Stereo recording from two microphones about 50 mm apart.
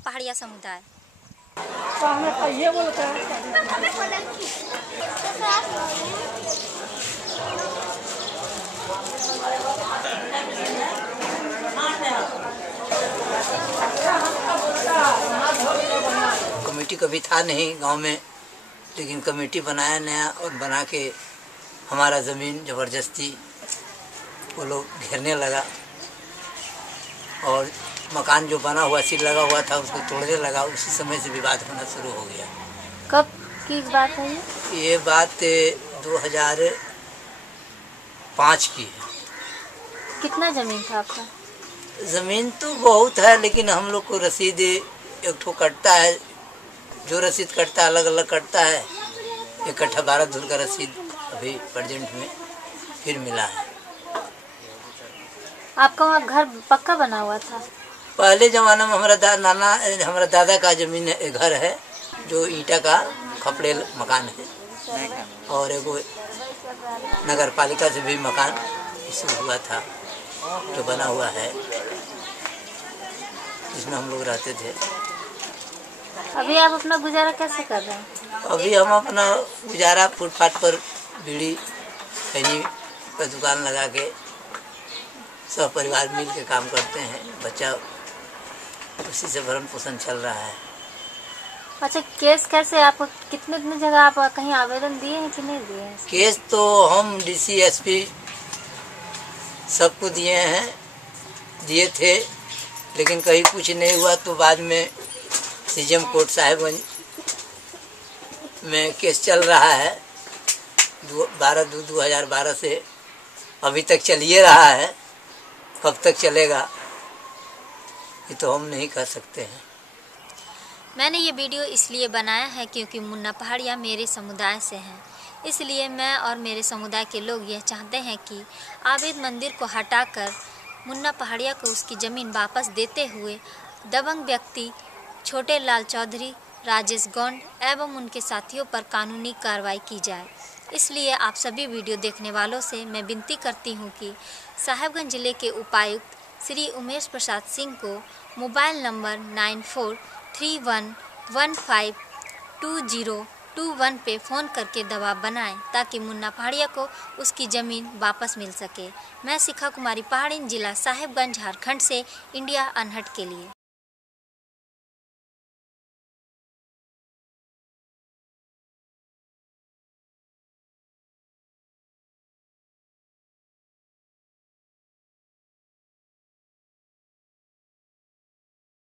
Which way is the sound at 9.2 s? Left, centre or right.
Left.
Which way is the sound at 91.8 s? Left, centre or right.
Right.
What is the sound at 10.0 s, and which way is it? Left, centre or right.
Speech, centre.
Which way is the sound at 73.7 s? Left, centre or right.
Centre.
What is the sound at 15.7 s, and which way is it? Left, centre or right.
Speech, left.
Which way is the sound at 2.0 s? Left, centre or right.
Right.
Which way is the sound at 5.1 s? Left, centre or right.
Left.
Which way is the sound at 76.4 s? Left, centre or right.
Right.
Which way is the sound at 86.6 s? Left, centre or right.
Left.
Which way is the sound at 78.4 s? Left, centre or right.
Centre.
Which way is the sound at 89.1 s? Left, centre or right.
Centre.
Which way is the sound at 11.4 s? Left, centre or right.
Centre.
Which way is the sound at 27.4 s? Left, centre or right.
Centre.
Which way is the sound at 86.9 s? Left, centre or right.
Centre.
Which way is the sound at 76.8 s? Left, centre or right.
Right.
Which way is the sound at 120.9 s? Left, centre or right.
Centre.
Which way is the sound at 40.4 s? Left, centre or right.
Right.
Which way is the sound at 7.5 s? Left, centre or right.
Left.